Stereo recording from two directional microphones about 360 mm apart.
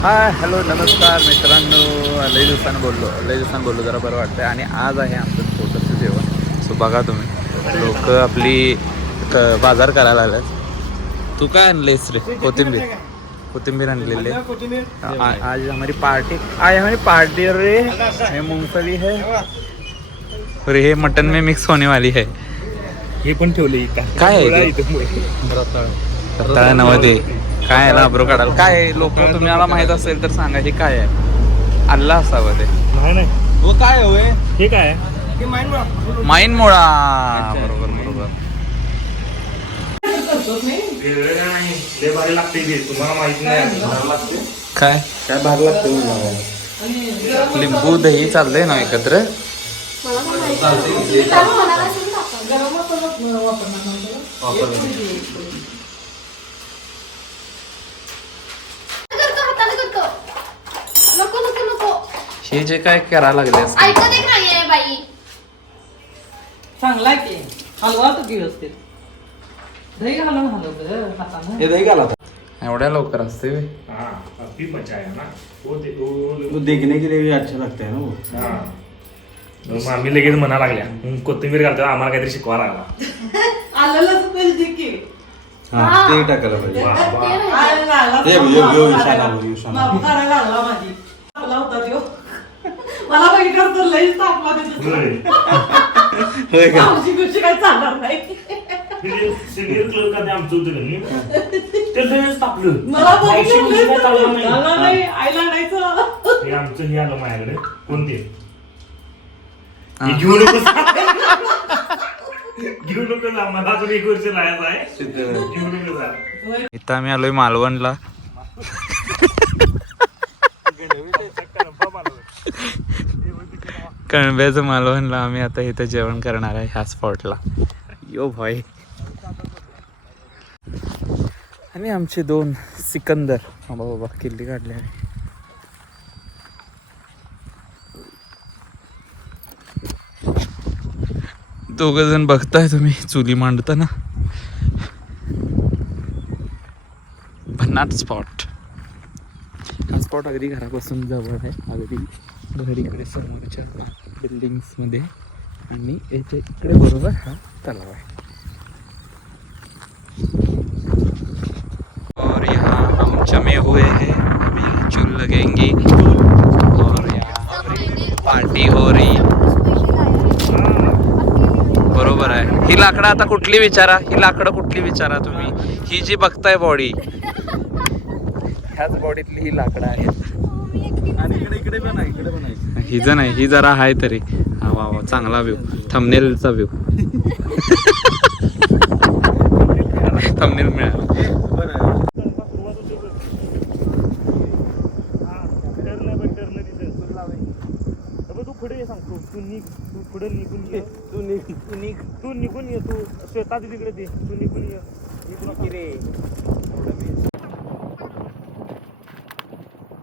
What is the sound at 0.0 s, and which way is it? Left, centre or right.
Speech, centre.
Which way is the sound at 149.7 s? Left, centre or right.
Centre.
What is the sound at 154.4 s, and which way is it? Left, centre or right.
Speech, left.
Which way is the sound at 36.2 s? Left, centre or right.
Centre.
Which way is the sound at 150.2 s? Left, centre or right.
Centre.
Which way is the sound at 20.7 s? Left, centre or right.
Centre.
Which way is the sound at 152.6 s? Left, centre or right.
Left.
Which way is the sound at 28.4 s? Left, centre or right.
Centre.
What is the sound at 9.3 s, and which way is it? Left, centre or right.
Speech, centre.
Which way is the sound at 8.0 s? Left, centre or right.
Centre.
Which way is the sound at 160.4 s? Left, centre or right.
Centre.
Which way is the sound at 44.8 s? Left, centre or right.
Centre.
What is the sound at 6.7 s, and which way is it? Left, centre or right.
Speech, centre.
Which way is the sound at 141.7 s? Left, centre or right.
Centre.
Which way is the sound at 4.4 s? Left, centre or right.
Centre.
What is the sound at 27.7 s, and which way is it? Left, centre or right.
A man's voice, centre.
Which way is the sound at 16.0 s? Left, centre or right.
Centre.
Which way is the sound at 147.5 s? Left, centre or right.
Centre.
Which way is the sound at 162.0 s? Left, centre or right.
Centre.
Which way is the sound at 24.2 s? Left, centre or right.
Centre.